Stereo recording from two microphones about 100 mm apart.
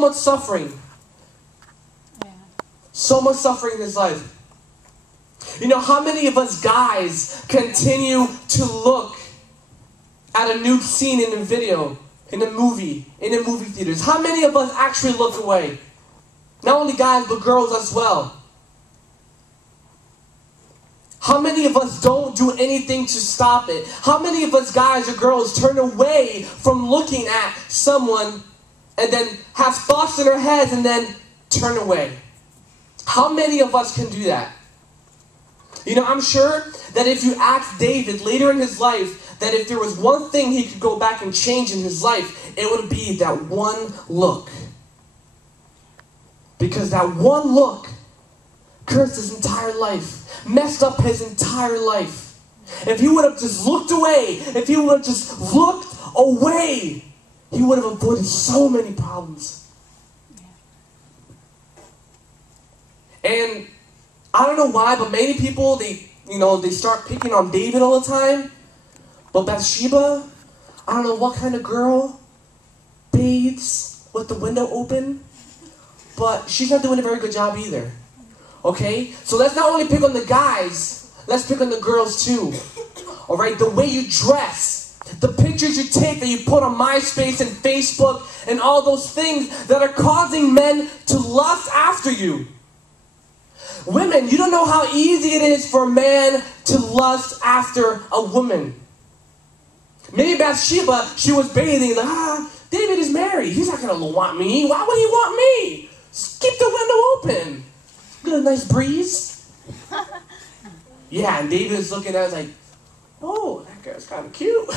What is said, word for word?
much suffering. Yeah. So much suffering in his life. You know, how many of us guys continue to look at a nude scene in a video, in a movie, in a movie theaters? How many of us actually look away? Not only guys, but girls as well. How many of us don't do anything to stop it? How many of us guys or girls turn away from looking at someone and then have thoughts in our heads and then turn away? How many of us can do that? You know, I'm sure that if you asked David later in his life, that if there was one thing he could go back and change in his life, it would be that one look. Because that one look cursed his entire life, messed up his entire life. If he would have just looked away, if he would have just looked away, he would have avoided so many problems. And I don't know why, but many people, they, you know, they start picking on David all the time. But Bathsheba, I don't know what kind of girl bathes with the window open, but she's not doing a very good job either. Okay? So let's not only pick on the guys, let's pick on the girls too. Alright? The way you dress, the pictures you take that you put on MySpace and Facebook, and all those things that are causing men to lust after you. Women, you don't know how easy it is for a man to lust after a woman. Maybe Bathsheba, she was bathing, like, ah, David is married. He's not going to want me. Why would he want me? Just keep the window open. Get a nice breeze. Yeah, and David is looking at us like, oh, that girl's kind of cute.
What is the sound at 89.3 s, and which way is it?
A woman's voice, 20° left (ahead or behind).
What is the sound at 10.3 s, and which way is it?
Speech, 35° left (ahead or behind).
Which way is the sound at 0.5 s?
25° left (ahead or behind).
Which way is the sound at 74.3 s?
30° left (ahead or behind).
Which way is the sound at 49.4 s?
25° left (ahead or behind).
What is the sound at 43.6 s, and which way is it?
Speech, 35° left (ahead or behind).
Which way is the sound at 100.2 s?
30° left (ahead or behind).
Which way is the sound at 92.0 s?
30° left (ahead or behind).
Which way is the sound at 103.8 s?
30° left (ahead or behind).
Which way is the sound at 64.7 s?
35° left (ahead or behind).